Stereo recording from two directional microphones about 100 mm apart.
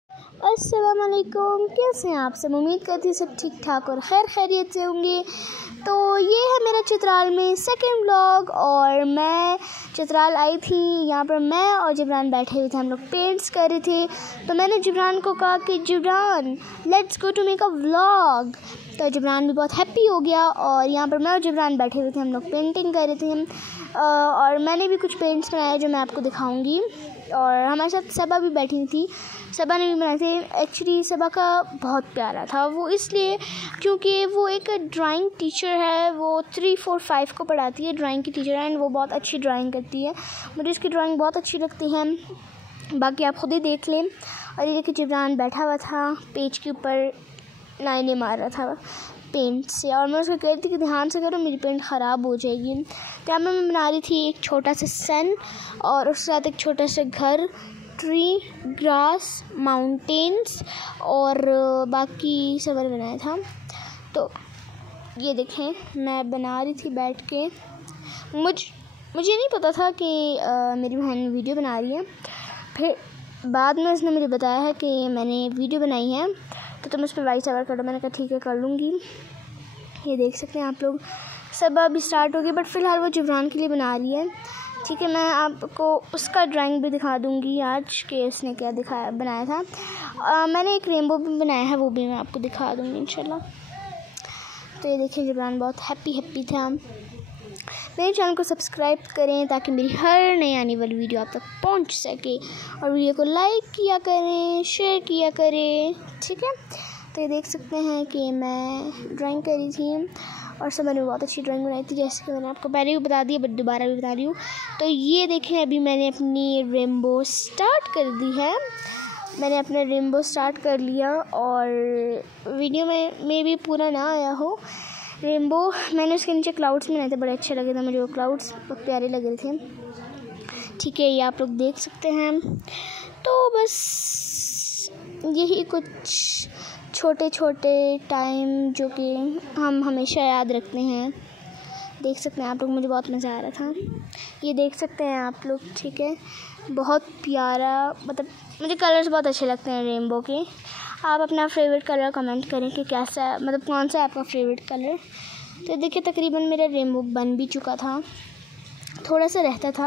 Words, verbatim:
अस्सलामुअलैकुम, कैसे हैं आप सब। उम्मीद करती हूँ सब ठीक ठाक और खैर खैरियत से होंगे। तो ये है मेरा चित्राल में सेकंड व्लॉग और मैं चित्राल आई थी। यहाँ पर मैं और जिब्रान बैठे हुए थे, हम लोग पेंट्स कर रहे थे। तो मैंने जिब्रान को कहा कि Jibran let's go to make a vlog. तो जिब्रान भी बहुत हैप्पी हो गया और यहाँ पर मैं और जिब्रान बैठे हुए थे, हम लोग पेंटिंग कर रहे थे और मैंने भी कुछ पेंट्स बनाए जो मैं आपको दिखाऊँगी। और हमारे साथ सबा भी बैठी हुई थी, सबा ने भी बनाए थे। एक्चुअली सबा का बहुत प्यारा था वो, इसलिए क्योंकि वो एक ड्राइंग टीचर है, वो थ्री फोर फाइव को पढ़ाती है, ड्राइंग की टीचर है एंड वो बहुत अच्छी ड्राइंग करती है। मुझे उसकी ड्राइंग बहुत अच्छी लगती है, बाकी आप खुद ही देख लें। और ये देखिए जिब्रान बैठा हुआ था पेज के ऊपर, लाइनें मार रहा था पेंट से और मैं उसको कह रही थी कि ध्यान से करो मेरी पेंट ख़राब हो जाएगी। तो मैं मैं बना रही थी एक छोटा सा सन और उसके साथ एक छोटा सा घर, ट्री, ग्रास, माउंटेन्स और बाकी सब मैंने बनाया था। तो ये देखें मैं बना रही थी बैठ के। मुझ मुझे नहीं पता था कि आ, मेरी बहन वीडियो बना रही है, फिर बाद में उसने मुझे बताया है कि मैंने वीडियो बनाई है तो तुम उस पर वॉइस ओवर कर दो। मैंने कहा ठीक है कर लूँगी। ये देख सकते हैं आप लोग, सब अभी स्टार्ट हो गई बट फ़िलहाल वो जिब्रान के लिए बना रही है। ठीक है, मैं आपको उसका ड्राइंग भी दिखा दूँगी आज कि उसने क्या दिखाया बनाया था। आ, मैंने एक रेनबो भी बनाया है, वो भी मैं आपको दिखा दूँगी इंशाल्लाह। तो ये देखिए जिब्रान बहुत हैप्पी हैप्पी था। मेरे चैनल को सब्सक्राइब करें ताकि मेरी हर नई आने वाली वीडियो आप तक पहुंच सके और वीडियो को लाइक किया करें, शेयर किया करें। ठीक है, तो ये देख सकते हैं कि मैं ड्राइंग करी थी और सब मैंने बहुत अच्छी ड्राइंग बनाई थी, जैसे कि मैंने आपको पहले भी बता दिया बट दोबारा भी बता रही हूँ। तो ये देखें अभी मैंने अपनी रेनबो स्टार्ट कर दी है, मैंने अपना रेनबो स्टार्ट कर लिया और वीडियो में मे भी पूरा ना आया हो रेनबो। मैंने उसके नीचे क्लाउड्स बनाए थे, बड़े अच्छे लगे थे मुझे वो क्लाउड्स, बहुत प्यारे लग रहे थे। ठीक है, ये आप लोग देख सकते हैं। तो बस यही कुछ छोटे छोटे टाइम जो कि हम हमेशा याद रखते हैं, देख सकते हैं आप लोग। मुझे बहुत मज़ा आ रहा था, ये देख सकते हैं आप लोग। ठीक है, बहुत प्यारा, मतलब मुझे कलर्स बहुत अच्छे लगते हैं रेनबो के। आप अपना फेवरेट कलर कमेंट करें कि कैसा, मतलब कौन सा है आपका फेवरेट कलर। तो देखिए तकरीबन मेरा रेनबो बन भी चुका था, थोड़ा सा रहता था।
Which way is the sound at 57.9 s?
35° left (ahead or behind).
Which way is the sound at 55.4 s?
65° left (ahead or behind).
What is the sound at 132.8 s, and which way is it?
Speech, 90° left.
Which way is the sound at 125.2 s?
20° left (ahead or behind).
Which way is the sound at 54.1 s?
90° left.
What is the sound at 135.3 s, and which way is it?
A woman's voice, 40° left (ahead or behind).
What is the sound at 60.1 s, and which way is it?
Speech, 75° left (ahead or behind).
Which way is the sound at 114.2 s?
85° left.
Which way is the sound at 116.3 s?
55° left (ahead or behind).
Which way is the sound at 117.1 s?
70° left (ahead or behind).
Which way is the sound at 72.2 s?
20° left (ahead or behind).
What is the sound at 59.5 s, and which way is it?
A woman's voice, 25° left (ahead or behind).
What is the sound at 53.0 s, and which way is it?
A woman's voice, 20° left (ahead or behind).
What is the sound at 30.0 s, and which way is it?
A child's voice, 25° left (ahead or behind).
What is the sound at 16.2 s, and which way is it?
A woman's voice, 30° left (ahead or behind).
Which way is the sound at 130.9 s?
65° left (ahead or behind).